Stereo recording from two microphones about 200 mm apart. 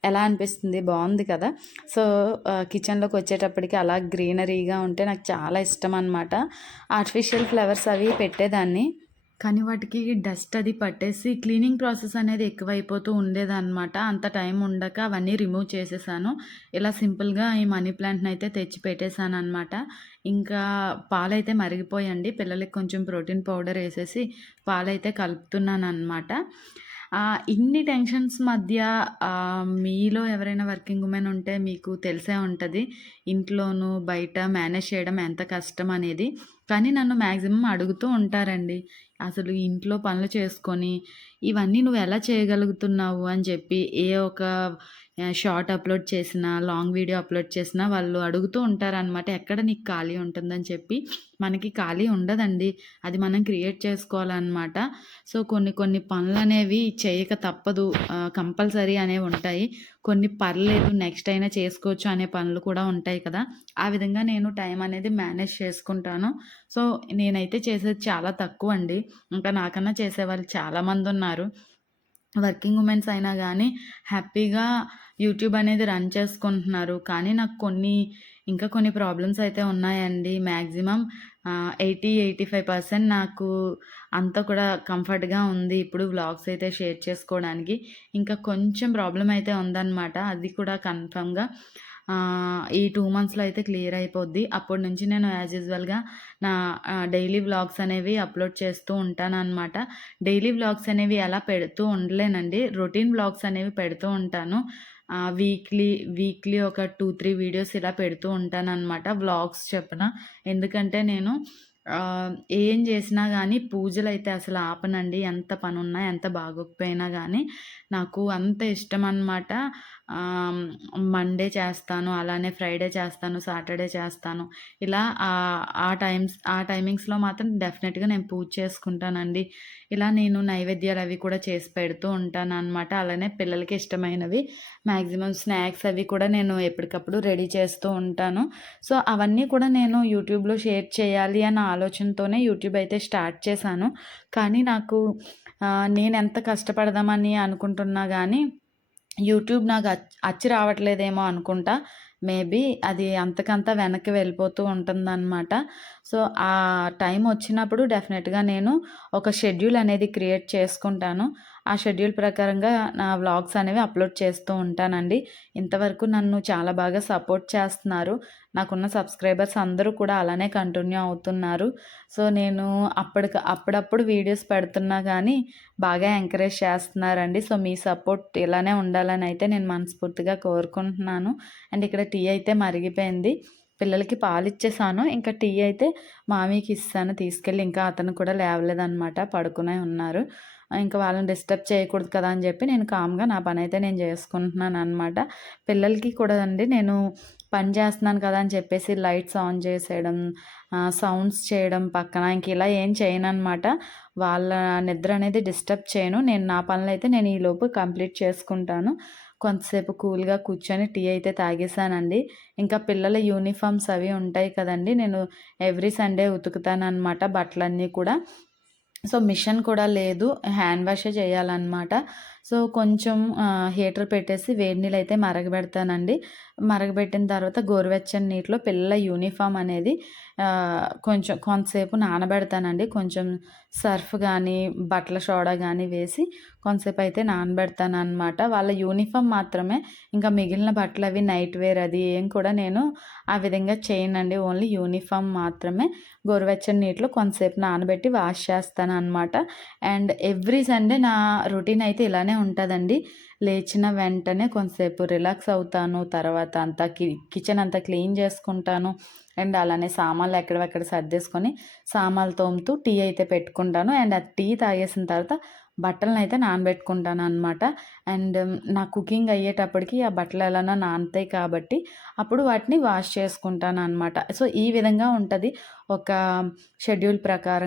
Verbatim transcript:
ఎలా అనిపిస్తుంది, బాగుంది కదా. సో కిచెన్లోకి వచ్చేటప్పటికి అలా గ్రీనరీగా ఉంటే నాకు చాలా ఇష్టం అనమాట. ఆర్టిఫిషియల్ ఫ్లవర్స్ అవి పెట్టేదాన్ని, కానీ వాటికి డస్ట్ అది పట్టేసి క్లీనింగ్ ప్రాసెస్ అనేది ఎక్కువైపోతూ ఉండేదన్నమాట. అంత టైం ఉండక అవన్నీ రిమూవ్ చేసేసాను. ఇలా సింపుల్గా ఈ మనీ ప్లాంట్ని అయితే తెచ్చి పెట్టేశాను అనమాట. ఇంకా పాలైతే మరిగిపోయండి, పిల్లలకి కొంచెం ప్రోటీన్ పౌడర్ వేసేసి పాలైతే కలుపుతున్నాను అనమాట. ఇన్ని టెన్షన్స్ మధ్య మీలో ఎవరైనా వర్కింగ్ ఉమెన్ ఉంటే మీకు తెలిసే ఉంటుంది ఇంట్లోనూ బయట మేనేజ్ చేయడం ఎంత కష్టం అనేది. కానీ నన్ను మ్యాక్సిమం అడుగుతూ ఉంటారండి, అసలు ఇంట్లో పనులు చేసుకొని ఇవన్నీ నువ్వు ఎలా చేయగలుగుతున్నావు అని చెప్పి. ఏ ఒక షార్ట్ అప్లోడ్ చేసినా, లాంగ్ వీడియో అప్లోడ్ చేసినా వాళ్ళు అడుగుతూ ఉంటారనమాట, ఎక్కడ నీకు ఖాళీ ఉంటుందని చెప్పి. మనకి ఖాళీ ఉండదండి, అది మనం క్రియేట్ చేసుకోవాలన్నమాట. సో కొన్ని కొన్ని పనులు అనేవి చేయక తప్పదు, కంపల్సరీ అనేవి ఉంటాయి. కొన్ని పర్లేదు నెక్స్ట్ అయినా చేసుకోవచ్చు అనే పనులు కూడా ఉంటాయి కదా. ఆ విధంగా నేను టైం అనేది మేనేజ్ చేసుకుంటాను. సో నేనైతే చేసేది చాలా తక్కువ అండి, ఇంకా నాకన్నా చేసేవాళ్ళు చాలామంది ఉన్నారు. వర్కింగ్ ఉమెన్స్ అయినా కానీ హ్యాపీగా యూట్యూబ్ అనేది రన్ చేసుకుంటున్నారు. కానీ నాకు కొన్ని ఇంకా కొన్ని ప్రాబ్లమ్స్ అయితే ఉన్నాయండి. Maximum eighty eighty five percent నాకు అంతా కూడా కంఫర్ట్గా ఉంది ఇప్పుడు వ్లాగ్స్ అయితే షేర్ చేసుకోవడానికి. ఇంకా కొంచెం ప్రాబ్లం అయితే ఉందన్నమాట, అది కూడా కన్ఫర్మ్గా ఈ టూ మంత్స్లో అయితే క్లియర్ అయిపోద్ది. అప్పటి నుంచి నేను యాజ్ యూజువల్గా నా డైలీ వ్లాగ్స్ అనేవి అప్లోడ్ చేస్తూ ఉంటాను అనమాట. డైలీ వ్లాగ్స్ అనేవి ఎలా పెడుతూ ఉండలేనండి, రొటీన్ వ్లాగ్స్ అనేవి పెడుతూ ఉంటాను. వీక్లీ వీక్లీ ఒక టూ త్రీ వీడియోస్ ఇలా పెడుతూ ఉంటాను అనమాట, వ్లాగ్స్ చెప్పిన. ఎందుకంటే నేను ఏం చేసినా కానీ పూజలు అయితే అసలు ఆపనండి, ఎంత పని ఉన్నా ఎంత బాగోకపోయినా కానీ నాకు అంత ఇష్టం అన్నమాట. మండే చేస్తాను, అలానే ఫ్రైడే చేస్తాను, సాటర్డే చేస్తాను. ఇలా ఆ టైమ్స్ ఆ టైమింగ్స్లో మాత్రం డెఫినెట్గా నేను పూజ చేసుకుంటానండి. ఇలా నేను నైవేద్యాలు అవి కూడా చేసి పెడుతూ ఉంటాను అనమాట. అలానే పిల్లలకి ఇష్టమైనవి మ్యాక్సిమం స్నాక్స్ అవి కూడా నేను ఎప్పటికప్పుడు రెడీ చేస్తూ ఉంటాను. సో అవన్నీ కూడా నేను యూట్యూబ్లో షేర్ చేయాలి అన్న ఆలోచనతోనే యూట్యూబ్ అయితే స్టార్ట్ చేశాను. కానీ నాకు నేను ఎంత కష్టపడదామని అనుకుంటున్నా కానీ యూట్యూబ్ నాకు అచ్చి రావట్లేదేమో అనుకుంటా. మేబీ అది అంతకంతా వెనక్కి వెళ్ళిపోతూ ఉంటుందన్నమాట. సో ఆ టైం వచ్చినప్పుడు డెఫినెట్గా నేను ఒక షెడ్యూల్ అనేది క్రియేట్ చేసుకుంటాను. ఆ షెడ్యూల్ ప్రకారంగా నా వ్లాగ్స్ అనేవి అప్లోడ్ చేస్తూ ఉంటానండి. ఇంతవరకు నన్ను చాలా బాగా సపోర్ట్ చేస్తున్నారు. నాకున్న సబ్స్క్రైబర్స్ అందరూ కూడా అలానే కంటిన్యూ అవుతున్నారు. సో నేను అప్పటికి అప్పుడప్పుడు వీడియోస్ పెడుతున్నా కానీ బాగా ఎంకరేజ్ చేస్తున్నారండి. సో మీ సపోర్ట్ ఇలానే ఉండాలని అయితే నేను మనస్ఫూర్తిగా కోరుకుంటున్నాను. అండ్ ఇక్కడ టీ అయితే మరిగిపోయింది, పిల్లలకి పాలు ఇచ్చేసాను. ఇంకా టీ అయితే మామీకి ఇస్తాను తీసుకెళ్ళి, ఇంకా అతను కూడా లేవలేదన్నమాట, పడుకునే ఉన్నారు. ఇంకా వాళ్ళని డిస్టర్బ్ చేయకూడదు కదా అని చెప్పి నేను కామ్గా నా పని అయితే నేను చేసుకుంటున్నాను అనమాట. పిల్లలకి కూడా అండి నేను పని చేస్తున్నాను కదా అని చెప్పేసి లైట్స్ ఆన్ చేసేయడం, సౌండ్స్ చేయడం పక్కన ఇంక ఇలా ఏం చేయను అనమాట. వాళ్ళ నిద్ర అనేది డిస్టర్బ్ చేయను. నేను నా పనులు అయితే నేను ఈలోపు కంప్లీట్ చేసుకుంటాను. కొంతసేపు కూల్గా కూర్చొని టీ అయితే తాగేసానండి. ఇంకా పిల్లల యూనిఫామ్స్ అవి ఉంటాయి కదండి, నేను ఎవ్రీ సండే ఉతుకుతాను అనమాట బట్టలన్నీ కూడా. సో మిషన్ కూడా లేదు, హ్యాండ్ వాషే చేయాలన్నమాట. సో కొంచెం హీటర్ పెట్టేసి వేడి నీళ్ళు అయితే మరగబెడతానండి. మరగబెట్టిన తర్వాత గోరువెచ్చని నీటిలో పిల్లల యూనిఫామ్ అనేది కొంచెం కొంతసేపు నానబెడతానండి. కొంచెం సర్ఫ్ కానీ బట్టల సోడా కానీ వేసి కొంతసేపు అయితే నానబెడతాను అనమాట. వాళ్ళ యూనిఫామ్ మాత్రమే, ఇంకా మిగిలిన బట్టలు అవి నైట్ వేర్ అది ఏం కూడా నేను ఆ విధంగా చేయనండి. ఓన్లీ యూనిఫామ్ మాత్రమే గోరువెచ్చని నీటిలో కొంతసేపు నానబెట్టి వాష్ చేస్తాను అనమాట. అండ్ ఎవ్రీ సండే నా రొటీన్ అయితే ఇలానే ఉంటుందండి. లేచిన వెంటనే కొంతసేపు రిలాక్స్ అవుతాను, తర్వాత అంతా కి కిచెన్ అంతా క్లీన్ చేసుకుంటాను. అండ్ అలానే సామాన్లు ఎక్కడెక్కడ సర్దేసుకొని సామాన్లు తోముతూ టీ అయితే పెట్టుకుంటాను. అండ్ ఆ టీ తాగేసిన తర్వాత బట్టలను అయితే నానబెట్టుకుంటాను అనమాట. అండ్ నా కుకింగ్ అయ్యేటప్పటికి ఆ బట్టలు ఎలానో నానతాయి కాబట్టి అప్పుడు వాటిని వాష్ చేసుకుంటాను అనమాట. సో ఈ విధంగా ఉంటుంది ఒక షెడ్యూల్ ప్రకారం.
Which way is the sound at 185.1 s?
Centre (ahead or behind).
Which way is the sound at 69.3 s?
Centre (ahead or behind).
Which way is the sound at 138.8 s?
Centre (ahead or behind).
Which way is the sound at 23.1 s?
Centre (ahead or behind).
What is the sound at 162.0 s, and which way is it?
Speech, 5° right (ahead or behind).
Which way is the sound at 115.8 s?
10° left (ahead or behind).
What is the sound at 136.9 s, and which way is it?
A woman's voice, 10° left (ahead or behind).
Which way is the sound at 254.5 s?
10° right (ahead or behind).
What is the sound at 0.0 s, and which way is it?
A woman's voice, centre (ahead or behind).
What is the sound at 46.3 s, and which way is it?
Speech, 5° left (ahead or behind).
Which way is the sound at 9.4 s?
15° left (ahead or behind).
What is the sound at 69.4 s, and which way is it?
A woman's voice, 10° left (ahead or behind).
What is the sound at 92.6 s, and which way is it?
A woman's voice, 10° left (ahead or behind).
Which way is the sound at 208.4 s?
5° right (ahead or behind).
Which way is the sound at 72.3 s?
15° left (ahead or behind).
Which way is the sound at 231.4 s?
5° right (ahead or behind).